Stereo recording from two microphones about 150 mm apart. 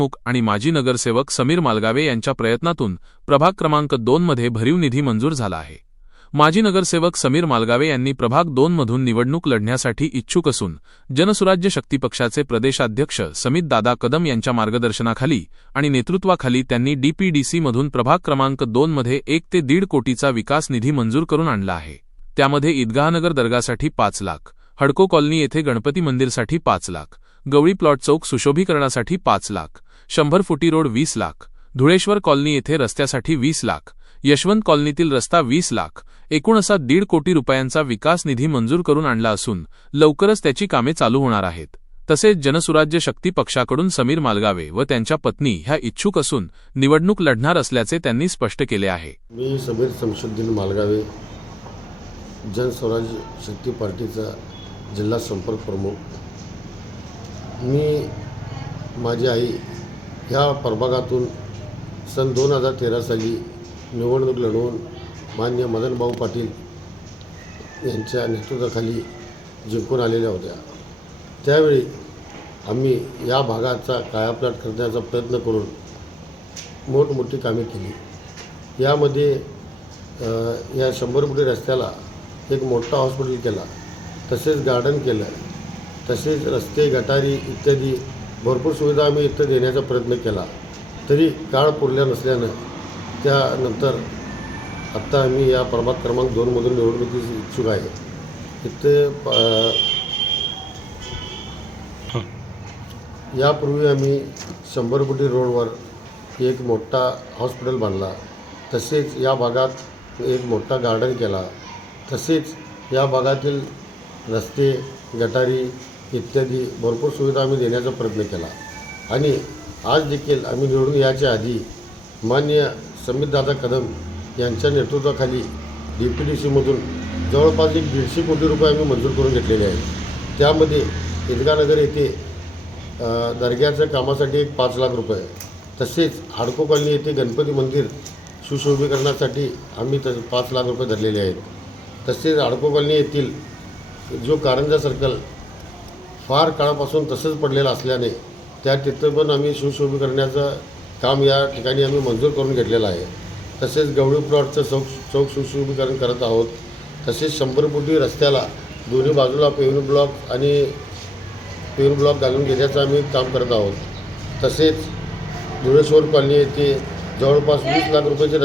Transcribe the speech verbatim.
देशमुख आणि माजी नगरसेवक समीर मालगावे यांच्या प्रयत्नातून प्रभाग क्रमांक दोन मध्ये भरीव निधी मंजूर झाला आहे। माजी नगरसेवक समीर मालगावे यांनी प्रभाग दोन मधून निवडणूक लढण्यासाठी इच्छुक असून जनसुराज्य शक्ती पक्षाचे प्रदेशाध्यक्ष समित दादा कदम यांच्या मार्गदर्शनाखाली आणि नेतृत्वाखाली त्यांनी डीपीडीसी मधून प्रभाग क्रमांक दोन मध्ये एक ते दीड कोटीचा विकास निधी मंजूर करून आणला आहे। त्यामध्ये ईदगाहनगर दर्गासाठी पाच लाख, हडको कॉलनी येथे गणपती मंदिरसाठी पाच लाख, गवळी प्लॉट चौक सुशोभीकरणासाठी पाच लाख, शंभर फुटी रोड वीस लाख, धुळेश्वर कॉलनी येथे रस्त्यासाठी वीस लाख, यशवंत कॉलनीतील रस्ता वीस लाख, एकूण असा दीड कोटी रुपयांचा विकास निधी मंजूर करून आणला असून लवकरच त्याची कामे चालू होणार आहेत। तसेच जनसुराज्य शक्ती पक्षाकडून समीर मालगावे व त्यांच्या पत्नी ह्या इच्छुक असून निवडणूक लढणार असल्याचे त्यांनी स्पष्ट केले आहे। मी समीर शमशुद्दीन मालगावे, जनसुराज्य शक्ती पार्टीचा जिल्हा संपर्क प्रमुख। मी माझी आई ह्या प्रभागातून सन दोन हजार तेरा साली निवडणूक लढवून मान्य मदनभाऊ पाटील यांच्या नेतृत्वाखाली जिंकून आलेल्या होत्या। त्यावेळी आम्ही या भागाचा कायापालट करण्याचा प्रयत्न करून मोठमोठी कामे केली। यामध्ये या शंभर फुटी रस्त्याला एक मोठा हॉस्पिटल केला, तसेच गार्डन केलं, तसेच रस्ते गटारी इत्यादी भरपूर सुविधा आम्ही इथं देण्याचा प्रयत्न केला। तरी काळ पुरल्या नसल्यानं त्यानंतर आत्ता आम्ही या प्रभाग क्रमांक दोनमधून निवडणुकीची इच्छुक आहे। इथे यापूर्वी आम्ही शंभर फुटी रोडवर एक मोठा हॉस्पिटल बांधला, तसेच या भागात एक मोठा गार्डन केला, तसेच या भागातील रस्ते गटारी इत्यादी भरपूर सुविधा आम्ही देण्याचा प्रयत्न केला। आणि आज देखील आम्ही निवडून याच्या आधी मान्य समितदादा कदम यांच्या नेतृत्वाखाली डी पी डी सीमधून जवळपास एक दीडशे कोटी रुपये आम्ही मंजूर करून घेतलेले आहेत। त्यामध्ये ईदगाहनगर येथे दर्ग्याच्या कामासाठी एक पाच लाख रुपये, तसेच हडको कॉलनी येथे गणपती मंदिर सुशोभीकरणासाठी आम्ही तस पाच लाख रुपये धरलेले आहेत। तसेच हडको कॉलनी येथील जो कारंजा सर्कल फार काळापासून तसंच पडलेला असल्याने त्या तिथं पण आम्ही सुशोभीकरणाचं काम या ठिकाणी आम्ही मंजूर करून घेतलेलं आहे। तसेच गवळी प्लॉटचं चौक चौक सुशोभीकरण करत आहोत। तसेच शंभर फुटी रस्त्याला दोन्ही बाजूला पेव्हन ब्लॉक आणि पेव्हन ब्लॉक घालून घेण्याचं आम्ही काम करत आहोत। तसेच धुळेश्वर कॉलनी येथे जवळपास वीस लाख रुपयाचे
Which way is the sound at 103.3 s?
35° left (ahead or behind).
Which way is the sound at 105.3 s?
30° left (ahead or behind).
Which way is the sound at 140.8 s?
45° left (ahead or behind).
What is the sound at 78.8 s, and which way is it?
Speech, 35° left (ahead or behind).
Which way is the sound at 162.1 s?
45° left (ahead or behind).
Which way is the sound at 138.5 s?
45° left (ahead or behind).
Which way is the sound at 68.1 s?
35° left (ahead or behind).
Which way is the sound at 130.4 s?
45° left (ahead or behind).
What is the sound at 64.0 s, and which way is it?
Speech, 35° left (ahead or behind).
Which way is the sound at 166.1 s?
45° left (ahead or behind).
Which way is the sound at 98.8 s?
35° left (ahead or behind).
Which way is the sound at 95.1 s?
35° left (ahead or behind).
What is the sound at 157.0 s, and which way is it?
A man's voice, 45° left (ahead or behind).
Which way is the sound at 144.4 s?
45° left (ahead or behind).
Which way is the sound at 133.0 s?
45° left (ahead or behind).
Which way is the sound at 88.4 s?
35° left (ahead or behind).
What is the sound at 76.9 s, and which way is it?
Speech, 35° left (ahead or behind).